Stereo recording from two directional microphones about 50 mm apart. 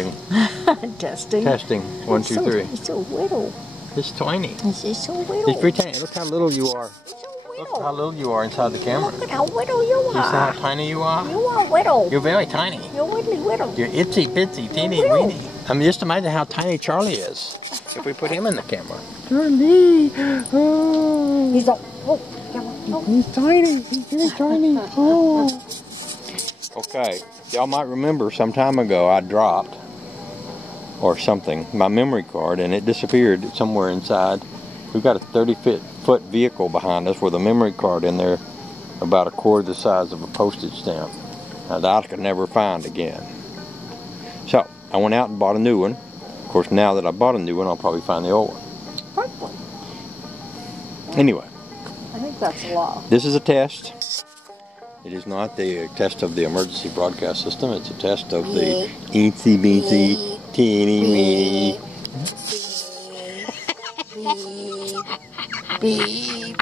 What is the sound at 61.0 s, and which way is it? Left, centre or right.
Speech, centre.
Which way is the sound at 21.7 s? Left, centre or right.
Left.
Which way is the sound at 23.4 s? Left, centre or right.
Left.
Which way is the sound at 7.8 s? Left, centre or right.
Centre.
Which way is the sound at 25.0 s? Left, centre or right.
Centre.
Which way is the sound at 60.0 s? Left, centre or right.
Right.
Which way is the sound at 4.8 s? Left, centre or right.
Centre.